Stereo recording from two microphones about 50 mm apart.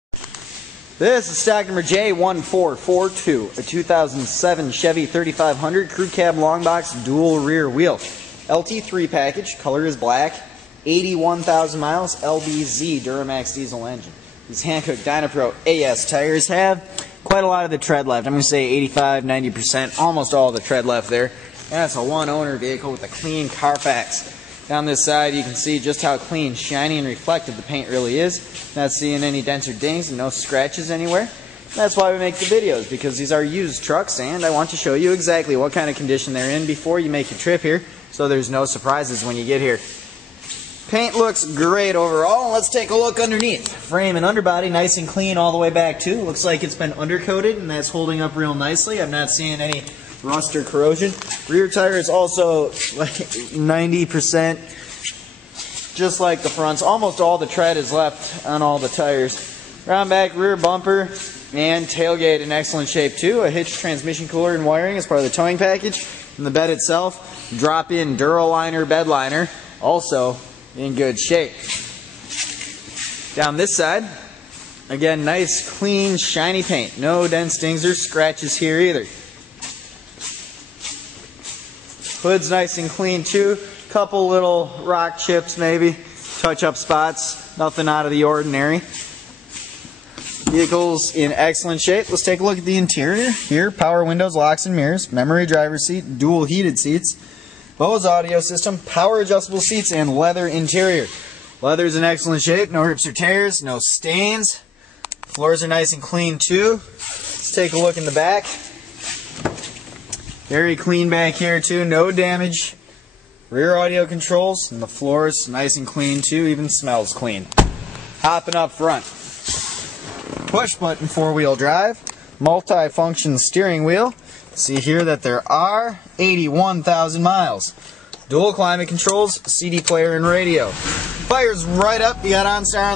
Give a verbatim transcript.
This is stock number J one four four two, a two thousand seven Chevy thirty-five hundred crew cab long box dual rear wheel. L T three package, color is black, eighty-one thousand miles, L B Z Duramax diesel engine. These Hankook Dynapro A S tires have quite a lot of the tread left. I'm going to say eighty-five, ninety percent, almost all the tread left there. That's a one-owner vehicle with a clean Carfax. Down this side, you can see just how clean, shiny, and reflective the paint really is. Not seeing any dents or dings and no scratches anywhere. That's why we make the videos, because these are used trucks, and I want to show you exactly what kind of condition they're in before you make your trip here, so there's no surprises when you get here. Paint looks great overall. Let's take a look underneath. Frame and underbody nice and clean all the way back too. Looks like it's been undercoated, and that's holding up real nicely. I'm not seeing any rust or corrosion. Rear tire is also like ninety percent, just like the fronts. Almost all the tread is left on all the tires. Round back rear bumper and tailgate in excellent shape too. A hitch, transmission cooler, and wiring as part of the towing package. And the bed itself, drop-in Duraliner bed liner, also in good shape. Down this side, again, nice, clean, shiny paint. No dents, dings, or scratches here either. Hood's nice and clean too. Couple little rock chips maybe. Touch-up spots. Nothing out of the ordinary. Vehicle's in excellent shape. Let's take a look at the interior. Here, power windows, locks and mirrors, memory driver's seat, dual heated seats, Bose audio system, power adjustable seats, and leather interior. Leather's in excellent shape. No rips or tears, no stains. Floors are nice and clean too. Let's take a look in the back. Very clean back here too, no damage. Rear audio controls, and the floor's nice and clean too, even smells clean. Hopping up front. Push button four-wheel drive, multi-function steering wheel. See here that there are eighty-one thousand miles. Dual climate controls, C D player and radio. Fires right up, you got OnStar on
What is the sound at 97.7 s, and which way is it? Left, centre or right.
Speech, right.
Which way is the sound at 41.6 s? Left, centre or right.
Centre.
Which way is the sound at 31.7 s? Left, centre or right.
Right.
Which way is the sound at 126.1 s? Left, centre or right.
Right.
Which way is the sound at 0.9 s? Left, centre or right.
Centre.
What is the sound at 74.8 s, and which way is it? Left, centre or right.
Speech, centre.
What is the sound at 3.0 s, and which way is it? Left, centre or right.
A man's voice, right.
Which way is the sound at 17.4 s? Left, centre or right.
Left.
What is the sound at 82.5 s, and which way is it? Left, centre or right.
A man's voice, right.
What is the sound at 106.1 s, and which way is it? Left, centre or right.
Speech, centre.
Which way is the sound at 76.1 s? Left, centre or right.
Centre.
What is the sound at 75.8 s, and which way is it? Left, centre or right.
A man's voice, right.